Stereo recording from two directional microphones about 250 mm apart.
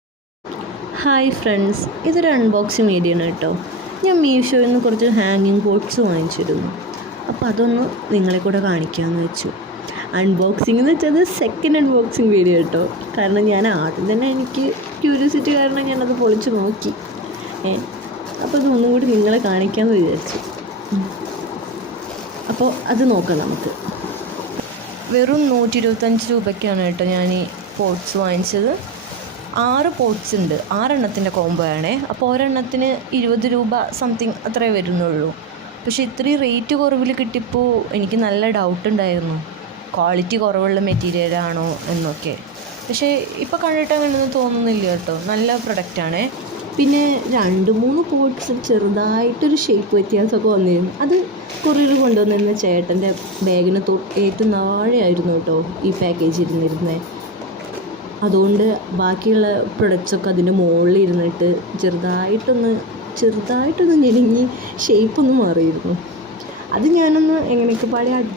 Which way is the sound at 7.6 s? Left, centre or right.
Right.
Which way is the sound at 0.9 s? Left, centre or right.
Right.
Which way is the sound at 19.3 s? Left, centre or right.
Right.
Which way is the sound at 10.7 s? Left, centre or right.
Right.